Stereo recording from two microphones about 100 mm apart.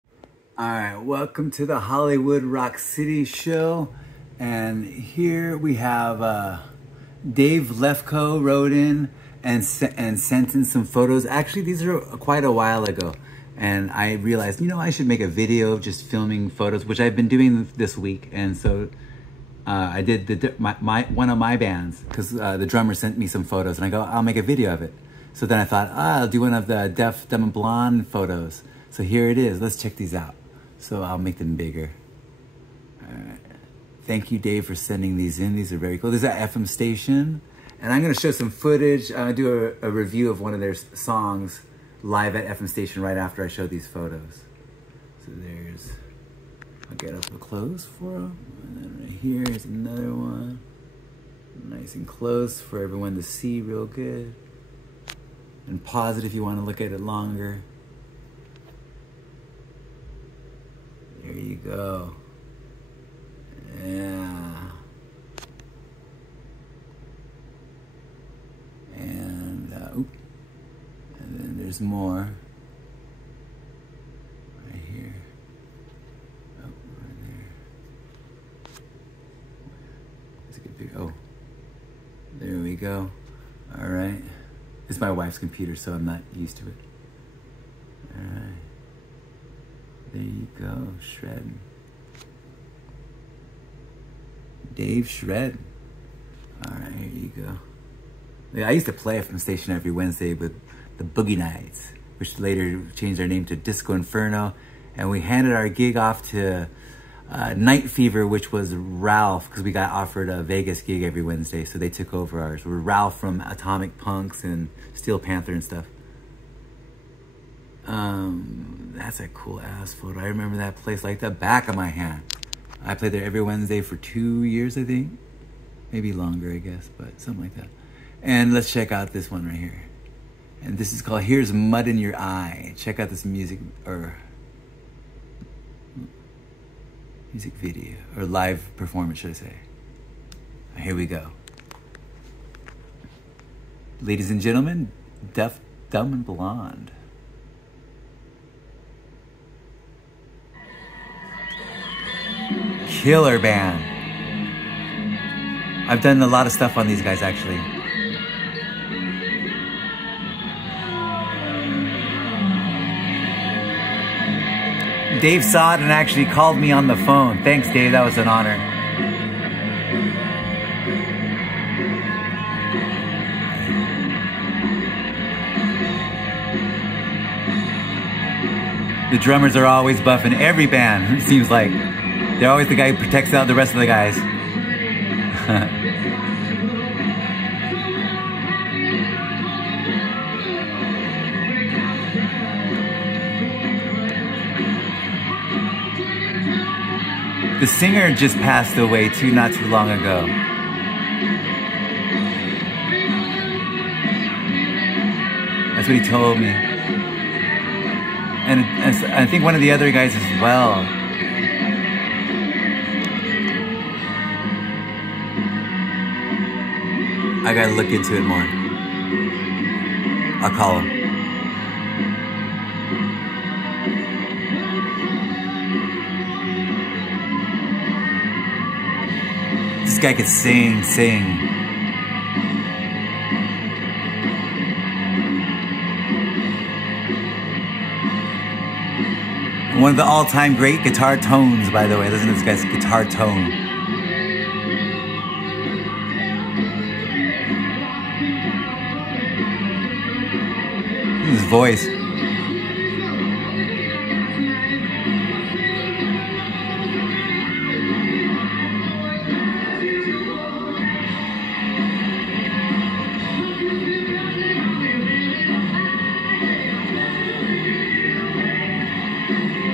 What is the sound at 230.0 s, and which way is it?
Speech, 5° right (ahead or behind).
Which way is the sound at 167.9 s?
20° right (ahead or behind).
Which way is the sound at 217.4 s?
Centre (ahead or behind).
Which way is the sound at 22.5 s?
35° right (ahead or behind).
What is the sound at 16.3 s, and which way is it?
Speech, 10° right (ahead or behind).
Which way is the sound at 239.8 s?
5° right (ahead or behind).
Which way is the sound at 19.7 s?
10° left (ahead or behind).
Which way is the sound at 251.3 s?
5° right (ahead or behind).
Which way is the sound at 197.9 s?
10° right (ahead or behind).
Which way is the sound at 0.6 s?
10° right (ahead or behind).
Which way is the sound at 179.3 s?
15° right (ahead or behind).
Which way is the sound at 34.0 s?
30° right (ahead or behind).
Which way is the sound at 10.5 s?
15° right (ahead or behind).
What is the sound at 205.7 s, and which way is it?
Speech, 20° left (ahead or behind).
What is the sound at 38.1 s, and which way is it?
Speech, centre (ahead or behind).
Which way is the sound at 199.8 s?
Centre (ahead or behind).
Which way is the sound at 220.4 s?
5° right (ahead or behind).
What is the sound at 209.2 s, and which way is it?
A man's voice, 5° right (ahead or behind).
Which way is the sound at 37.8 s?
20° right (ahead or behind).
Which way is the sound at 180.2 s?
15° right (ahead or behind).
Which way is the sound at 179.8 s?
5° left (ahead or behind).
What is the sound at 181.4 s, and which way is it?
Speech, 15° right (ahead or behind).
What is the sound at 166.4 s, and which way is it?
Speech, 20° left (ahead or behind).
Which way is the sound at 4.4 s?
25° right (ahead or behind).